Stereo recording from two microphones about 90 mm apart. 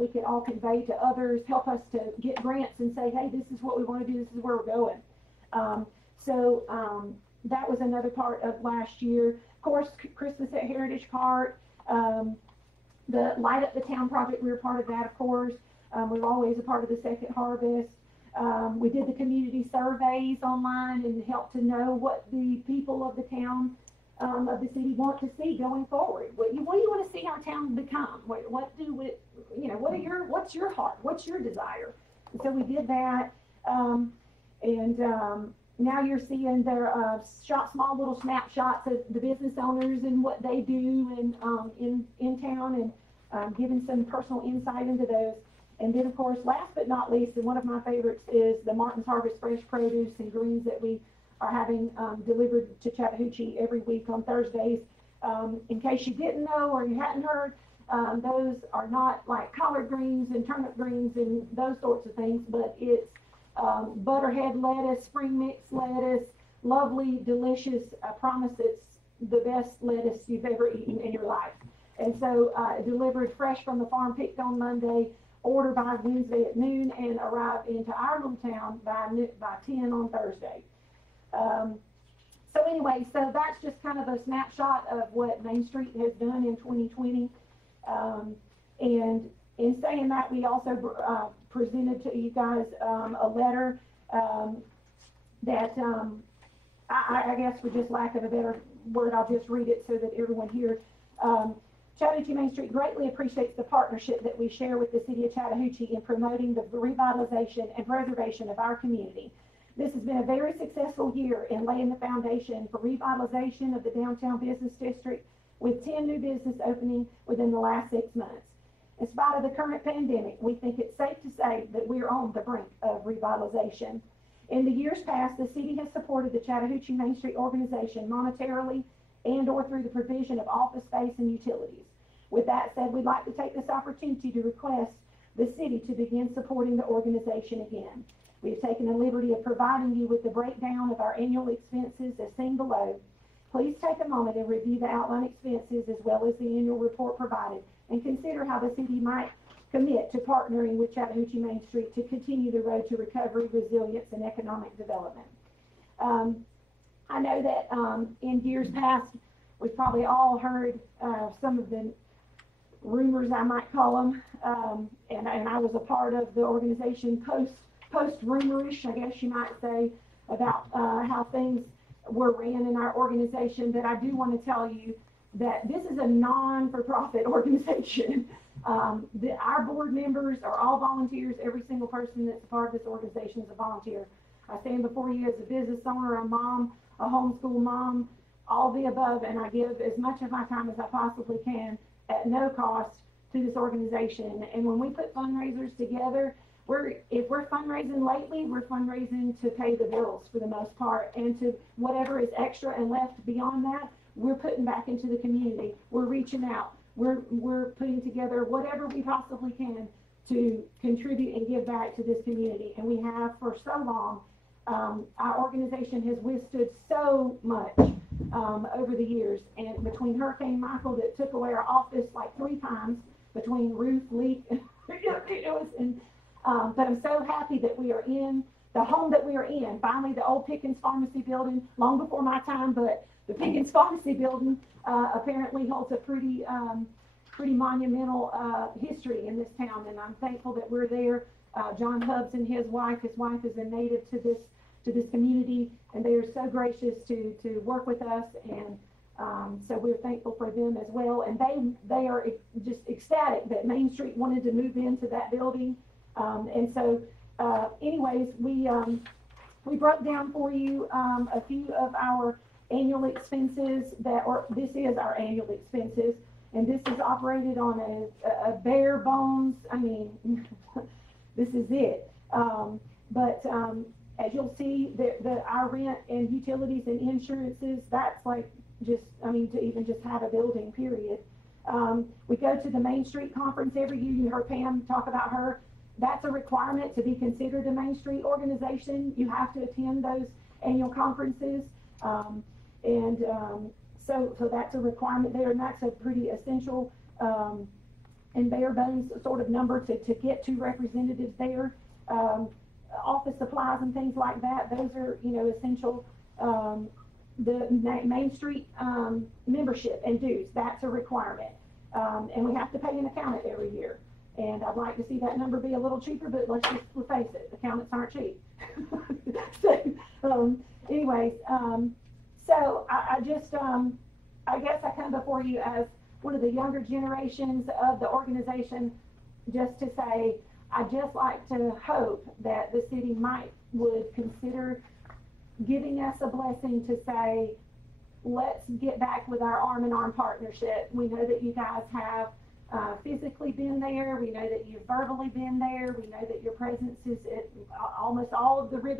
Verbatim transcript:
we can all convey to others, help us to get grants and say, hey, this is what we want to do, this is where we're going. Um, so um, that was another part of last year. Of course, Christmas at Heritage Park, um, the Light Up the Town project, we were part of that, of course. Um, we're always a part of the Second Harvest. Um, we did the community surveys online and helped to know what the people of the town, um, of the city want to see going forward. What, you, what do you want to see our town become? What, what do we, you know, what are your, what's your heart? What's your desire? And so we did that. Um, and um, now you're seeing their uh, shot, small little snapshots of the business owners and what they do and um, in, in town, and um, giving some personal insight into those. And then, of course, last but not least, and one of my favorites is the Martin's Harvest Fresh Produce and Greens that we are having um, delivered to Chattahoochee every week on Thursdays. Um, in case you didn't know or you hadn't heard, um, those are not like collard greens and turnip greens and those sorts of things, but it's um, butterhead lettuce, spring mix lettuce, lovely, delicious. I promise it's the best lettuce you've ever eaten in your life. And so uh, delivered fresh from the farm, picked on Monday, order by Wednesday at noon, and arrive into our little town by by ten on Thursday. Um, so anyway, so that's just kind of a snapshot of what Main Street has done in twenty twenty. Um, and in saying that, we also uh, presented to you guys um, a letter um, that um, I, I guess, for just lack of a better word, I'll just read it so that everyone here. Um, Chattahoochee Main Street greatly appreciates the partnership that we share with the City of Chattahoochee in promoting the revitalization and preservation of our community. This has been a very successful year in laying the foundation for revitalization of the downtown business district, with ten new businesses opening within the last six months. In spite of the current pandemic, we think it's safe to say that we're on the brink of revitalization. In the years past, the city has supported the Chattahoochee Main Street organization monetarily and or through the provision of office space and utilities. With that said, we'd like to take this opportunity to request the city to begin supporting the organization again. We have taken the liberty of providing you with the breakdown of our annual expenses as seen below. Please take a moment and review the outline expenses as well as the annual report provided, and consider how the city might commit to partnering with Chattahoochee Main Street to continue the road to recovery, resilience, and economic development. Um, I know that um, in years past, we've probably all heard uh, some of the rumors, I might call them, um, and, and I was a part of the organization post, post-rumorish, I guess you might say, about uh, how things were ran in our organization. But I do want to tell you that this is a non-for-profit organization. Um, the, our board members are all volunteers. Every single person that's a part of this organization is a volunteer. I stand before you as a business owner, a mom, a homeschool mom, all the above, and I give as much of my time as I possibly can at no cost to this organization. And when we put fundraisers together, we're if we're fundraising lately, we're fundraising to pay the bills for the most part, and to whatever is extra and left beyond that, we're putting back into the community. We're reaching out. We're we're putting together whatever we possibly can to contribute and give back to this community, and we have for so long. Um, our organization has withstood so much um, over the years, and between Hurricane Michael that took away our office like three times, between roof leak, and, it was, and um, but I'm so happy that we are in the home that we are in. Finally, the old Pickens Pharmacy building, long before my time, but the Pickens Pharmacy building uh, apparently holds a pretty, um, pretty monumental uh, history in this town, and I'm thankful that we're there. Uh, John Hubbs and his wife, his wife is a native to this to this community, and they are so gracious to to work with us, and um, so we're thankful for them as well. And they they are just ecstatic that Main Street wanted to move into that building, um, and so uh, anyways, we um, we broke down for you um, a few of our annual expenses that, or this is our annual expenses, and this is operated on a, a bare bones. I mean, this is it. Um, but um, as you'll see, the, the our rent and utilities and insurances, that's like just, I mean, to even just have a building, period. Um, we go to the Main Street Conference every year. You heard Pam talk about her. That's a requirement to be considered a Main Street organization. You have to attend those annual conferences. Um, and um, so, so that's a requirement there, and that's a pretty essential um, and bare bones sort of number to, to get two representatives there. Um, office supplies and things like that, those are, you know, essential. Um, the Main Street um, membership and dues, that's a requirement. Um, and we have to pay an accountant every year. And I'd like to see that number be a little cheaper, but let's just face it, accountants aren't cheap. so, um, anyways, um, so I, I just, um, I guess I come before you as one of the younger generations of the organization, just to say, I just like to hope that the city might would consider giving us a blessing to say, let's get back with our arm in arm partnership. We know that you guys have uh, physically been there. We know that you've verbally been there. We know that your presence is at almost all of the ribbon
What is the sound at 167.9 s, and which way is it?
A woman's voice, 5° right (ahead or behind).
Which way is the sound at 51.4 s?
5° right (ahead or behind).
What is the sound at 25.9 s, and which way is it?
A woman's voice, centre (ahead or behind).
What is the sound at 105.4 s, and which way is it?
A woman's voice, 5° right (ahead or behind).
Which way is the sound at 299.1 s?
20° right (ahead or behind).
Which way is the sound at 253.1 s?
5° right (ahead or behind).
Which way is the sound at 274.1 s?
10° right (ahead or behind).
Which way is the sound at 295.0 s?
5° right (ahead or behind).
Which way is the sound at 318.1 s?
15° right (ahead or behind).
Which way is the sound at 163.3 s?
5° right (ahead or behind).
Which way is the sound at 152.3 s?
5° right (ahead or behind).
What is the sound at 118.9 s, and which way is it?
A woman's voice, 15° right (ahead or behind).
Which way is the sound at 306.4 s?
Centre (ahead or behind).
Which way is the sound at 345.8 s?
20° right (ahead or behind).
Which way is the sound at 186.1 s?
5° right (ahead or behind).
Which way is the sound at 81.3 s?
5° right (ahead or behind).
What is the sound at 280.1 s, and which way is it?
A woman's voice, centre (ahead or behind).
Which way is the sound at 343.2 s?
15° right (ahead or behind).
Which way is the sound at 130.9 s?
5° right (ahead or behind).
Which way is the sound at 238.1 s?
5° right (ahead or behind).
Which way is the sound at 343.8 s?
5° right (ahead or behind).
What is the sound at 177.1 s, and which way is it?
Speech, 10° right (ahead or behind).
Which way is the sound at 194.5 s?
5° right (ahead or behind).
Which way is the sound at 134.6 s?
5° right (ahead or behind).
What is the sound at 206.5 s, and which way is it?
A woman's voice, 5° right (ahead or behind).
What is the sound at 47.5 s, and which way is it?
A woman's voice, 5° right (ahead or behind).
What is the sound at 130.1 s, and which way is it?
Speech, 20° right (ahead or behind).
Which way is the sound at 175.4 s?
15° right (ahead or behind).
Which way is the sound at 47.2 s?
20° right (ahead or behind).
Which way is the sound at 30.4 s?
20° right (ahead or behind).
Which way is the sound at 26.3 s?
15° right (ahead or behind).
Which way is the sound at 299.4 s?
5° right (ahead or behind).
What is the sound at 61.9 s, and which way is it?
A woman's voice, 10° right (ahead or behind).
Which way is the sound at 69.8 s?
5° right (ahead or behind).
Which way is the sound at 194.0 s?
15° right (ahead or behind).